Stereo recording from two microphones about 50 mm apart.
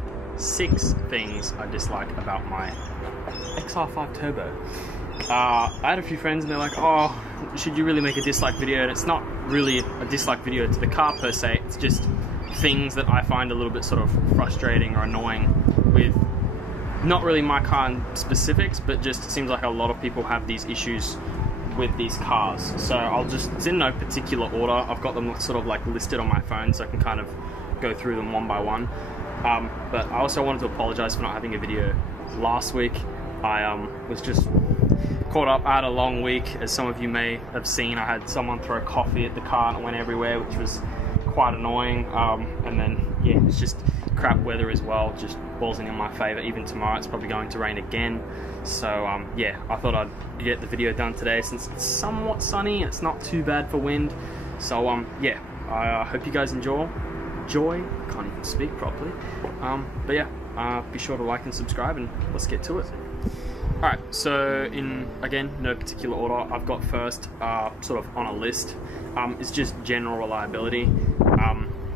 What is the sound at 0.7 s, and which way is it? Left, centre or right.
Speech, centre.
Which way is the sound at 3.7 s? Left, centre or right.
Right.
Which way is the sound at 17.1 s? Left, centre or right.
Right.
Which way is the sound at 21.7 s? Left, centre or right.
Right.